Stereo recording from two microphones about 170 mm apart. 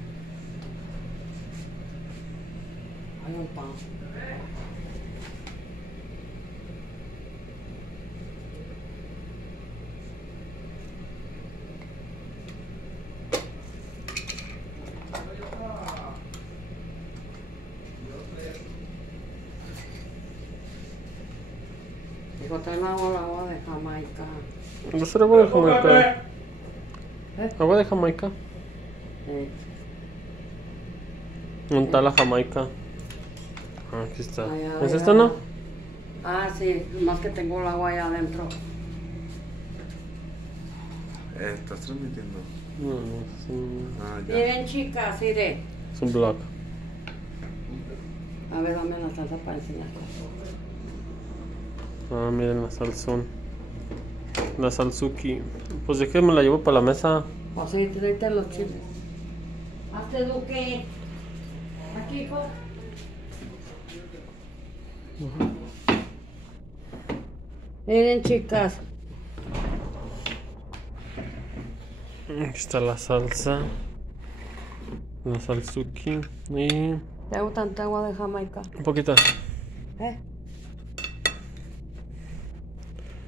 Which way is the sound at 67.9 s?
5° left (ahead or behind).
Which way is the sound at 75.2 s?
5° right (ahead or behind).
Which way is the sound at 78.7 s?
10° right (ahead or behind).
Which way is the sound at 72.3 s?
5° left (ahead or behind).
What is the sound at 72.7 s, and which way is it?
Speech, 15° right (ahead or behind).